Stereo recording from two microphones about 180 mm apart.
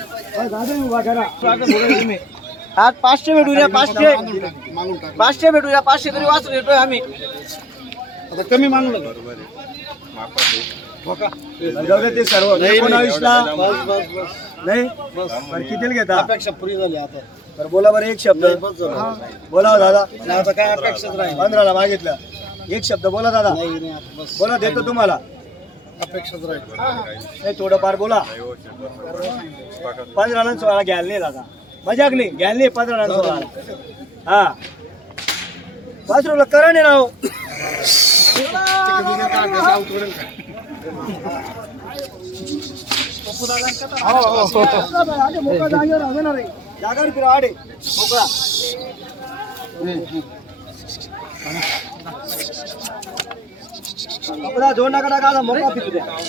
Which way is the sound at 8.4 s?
60° left (ahead or behind).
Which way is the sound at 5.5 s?
5° left (ahead or behind).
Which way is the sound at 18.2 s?
25° left (ahead or behind).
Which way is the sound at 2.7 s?
Centre (ahead or behind).